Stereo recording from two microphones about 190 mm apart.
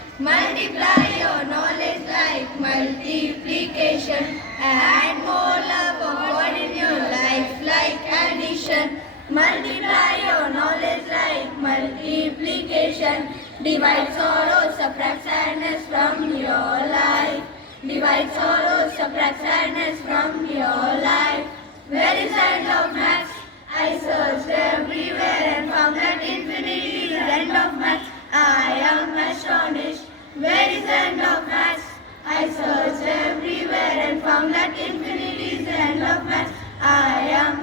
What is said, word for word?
Multiply your knowledge like multiplication. Add more love of God in your life like addition. Multiply your knowledge like multiplication. Divide sorrow, subtract sadness from your life. Divide sorrow, subtract sadness from your life. Where is the end of maths? I searched everywhere and found that infinity is the end of maths. I am astonished. Where is the end of maths? I searched everywhere and found that infinity is the end of maths. I am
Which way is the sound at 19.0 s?
30° right (ahead or behind).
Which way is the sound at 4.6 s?
30° right (ahead or behind).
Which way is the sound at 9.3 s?
30° right (ahead or behind).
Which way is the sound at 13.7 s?
30° right (ahead or behind).